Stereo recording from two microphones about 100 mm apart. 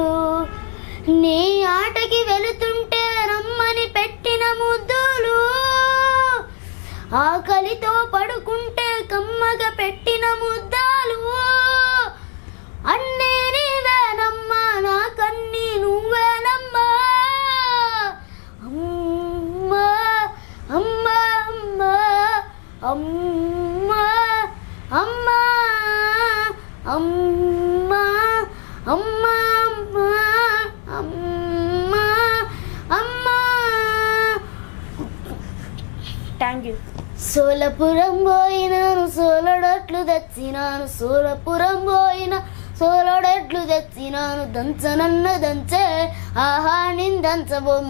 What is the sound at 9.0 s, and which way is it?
Child singing, 15° left (ahead or behind).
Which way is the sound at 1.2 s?
10° left (ahead or behind).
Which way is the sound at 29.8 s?
20° left (ahead or behind).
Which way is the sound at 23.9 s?
10° left (ahead or behind).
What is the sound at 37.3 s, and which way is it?
Child singing, 10° left (ahead or behind).